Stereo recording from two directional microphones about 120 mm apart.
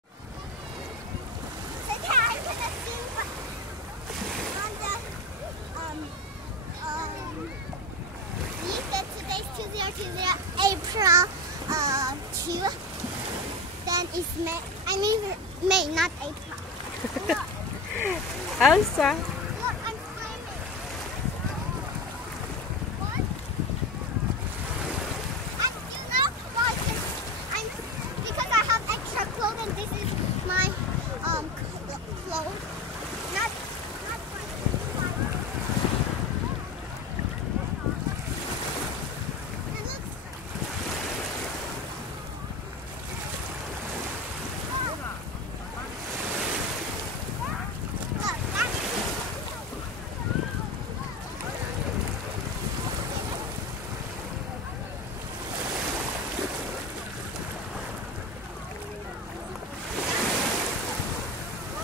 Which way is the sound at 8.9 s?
35° right (ahead or behind).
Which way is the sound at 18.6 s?
Centre (ahead or behind).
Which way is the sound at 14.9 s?
35° right (ahead or behind).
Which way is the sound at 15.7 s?
Centre (ahead or behind).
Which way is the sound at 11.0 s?
25° right (ahead or behind).